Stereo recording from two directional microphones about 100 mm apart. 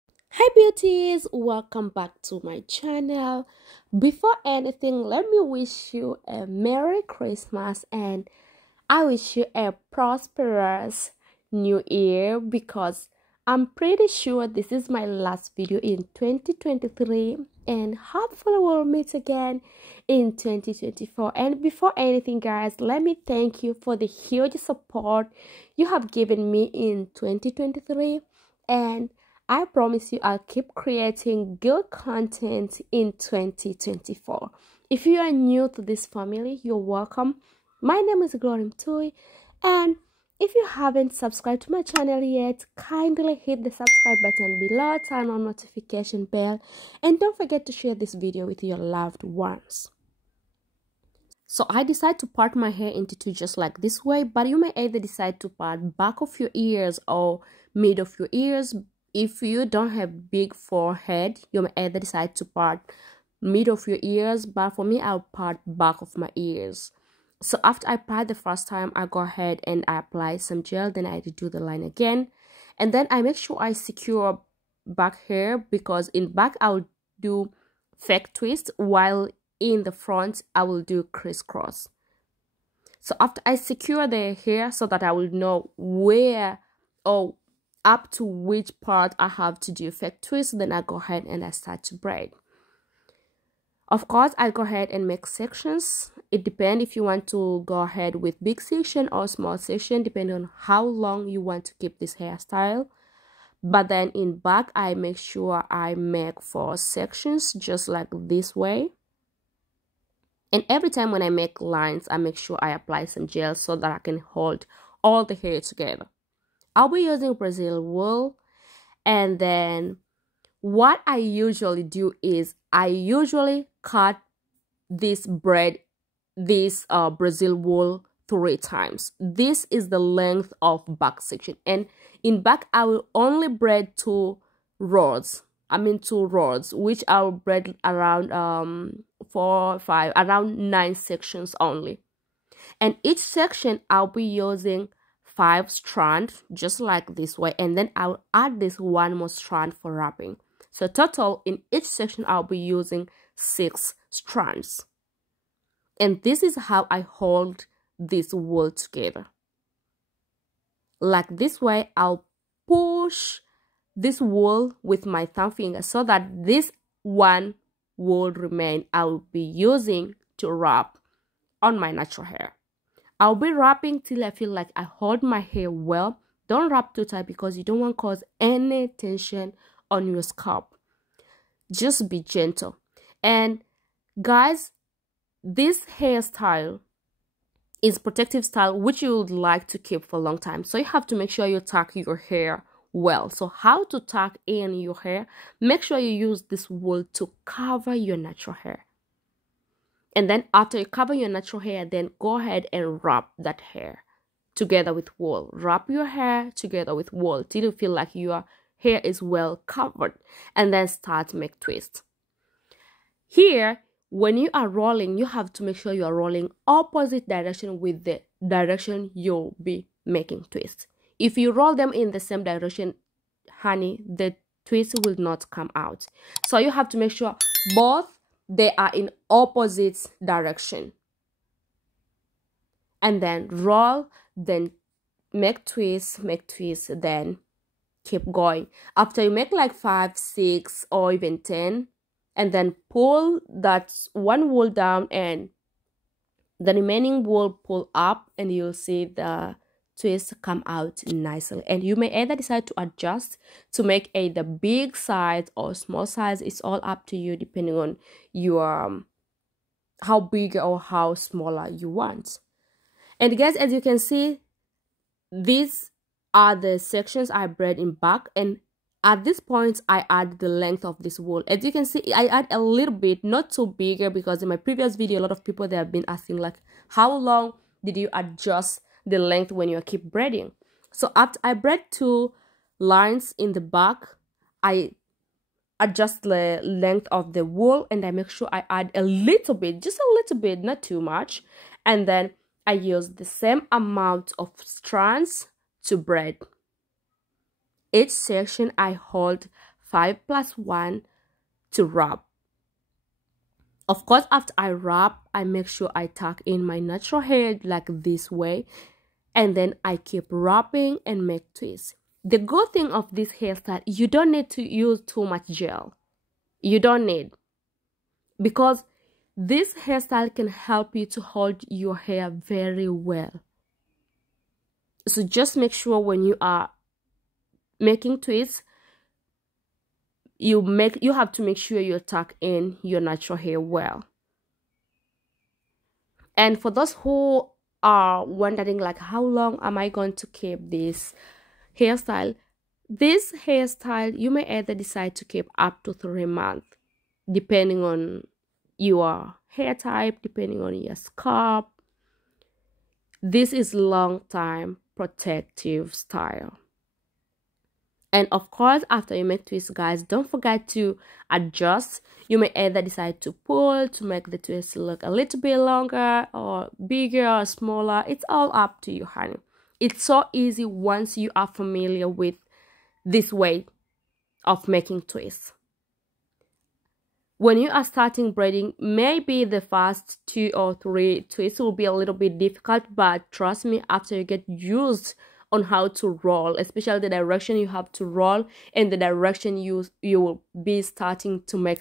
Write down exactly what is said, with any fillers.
Hi beauties, welcome back to my channel. Before anything, let me wish you a Merry Christmas and I wish you a prosperous New Year, because I'm pretty sure this is my last video in twenty twenty-three and hopefully we'll meet again in twenty twenty-four. And before anything guys, let me thank you for the huge support you have given me in twenty twenty-three, and I promise you I'll keep creating good content in twenty twenty-four. If you are new to this family, you're welcome. My name is Glory Mtui, and if you haven't subscribed to my channel yet, kindly hit the subscribe button below, turn on notification bell, and don't forget to share this video with your loved ones. So I decided to part my hair into two just like this way, but you may either decide to part back of your ears or mid of your ears. If you don't have big forehead, you may either decide to part mid of your ears, but for me, I'll part back of my ears. So after I part the first time, I go ahead and I apply some gel, then I redo the line again. And then I make sure I secure back hair, because in back, I'll do fake twist, while in the front, I will do crisscross. So after I secure the hair so that I will know where or up to which part I have to do fake twist, then I go ahead and I start to braid. Of course, I go ahead and make sections. It depends if you want to go ahead with big section or small section, depending on how long you want to keep this hairstyle. But then in back, I make sure I make four sections just like this way. And every time when I make lines, I make sure I apply some gel so that I can hold all the hair together. I'll be using Brazil wool, and then what I usually do is I usually cut this braid, this uh, Brazil wool three times. This is the length of back section, and in back I will only braid two rods. I mean two rods, which I will braid around um four, five, around nine sections only, and each section I'll be using five strands just like this way, and then I'll add this one more strand for wrapping. So total in each section I'll be using six strands, and this is how I hold this wool together. Like this way, I'll push this wool with my thumb finger so that this one wool remain. I'll be using to wrap on my natural hair. I'll be wrapping till I feel like I hold my hair well. Don't wrap too tight because you don't want to cause any tension on your scalp. Just be gentle. And guys, this hairstyle is protective style, which you would like to keep for a long time. So you have to make sure you tuck your hair well. So how to tuck in your hair? Make sure you use this wool to cover your natural hair. And then after you cover your natural hair, then go ahead and wrap that hair together with wool. Wrap your hair together with wool till you feel like your hair is well covered, and then start to make twists. Here, when you are rolling, you have to make sure you are rolling opposite direction with the direction you'll be making twists. If you roll them in the same direction, honey, the twist will not come out. So you have to make sure both they are in opposite direction. And then roll, then make twists, make twists, then keep going. After you make like five, six, or even ten, and then pull that one wool down, and the remaining wool pull up, and you'll see the twist come out nicely. And you may either decide to adjust to make either big size or small size. It's all up to you depending on your um, how big or how smaller you want. And guys, as you can see, these are the sections I braid in back, and at this point I add the length of this wool. As you can see, I add a little bit, not too bigger, because in my previous video a lot of people they have been asking like, how long did you adjust the length when you keep braiding? So after I braid two lines in the back, I adjust the length of the wool, and I make sure I add a little bit, just a little bit, not too much, and then I use the same amount of strands to braid. Each section I hold five plus one to wrap. Of course, after I wrap, I make sure I tuck in my natural hair like this way, and then I keep wrapping and make twists. The good thing of this hairstyle, you don't need to use too much gel. You don't need, because this hairstyle can help you to hold your hair very well. So just make sure when you are making twists, you make you have to make sure you tuck in your natural hair well. And for those who are wondering like, how long am I going to keep this hairstyle? This hairstyle you may either decide to keep up to three months, depending on your hair type, depending on your scalp. This is long time protective style. And of course, after you make twists, guys, don't forget to adjust. You may either decide to pull to make the twist look a little bit longer or bigger or smaller. It's all up to you, honey. It's so easy once you are familiar with this way of making twists. When you are starting braiding, maybe the first two or three twists will be a little bit difficult, but trust me, after you get used on how to roll, especially the direction you have to roll and the direction you you will be starting to make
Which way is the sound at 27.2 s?
35° right (ahead or behind).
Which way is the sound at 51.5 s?
45° right (ahead or behind).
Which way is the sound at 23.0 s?
20° right (ahead or behind).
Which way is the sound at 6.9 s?
25° right (ahead or behind).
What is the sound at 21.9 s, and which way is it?
Speech, 20° right (ahead or behind).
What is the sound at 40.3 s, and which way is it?
Speech, 20° right (ahead or behind).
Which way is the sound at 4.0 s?
45° right (ahead or behind).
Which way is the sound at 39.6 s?
35° right (ahead or behind).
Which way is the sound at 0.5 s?
70° right (ahead or behind).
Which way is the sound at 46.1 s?
40° right (ahead or behind).